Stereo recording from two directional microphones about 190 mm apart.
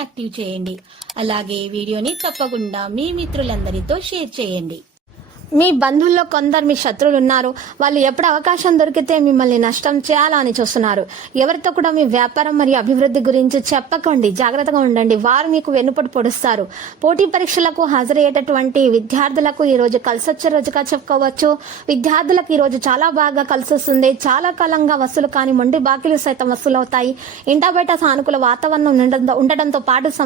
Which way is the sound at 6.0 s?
40° right (ahead or behind).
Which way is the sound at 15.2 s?
40° right (ahead or behind).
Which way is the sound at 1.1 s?
30° right (ahead or behind).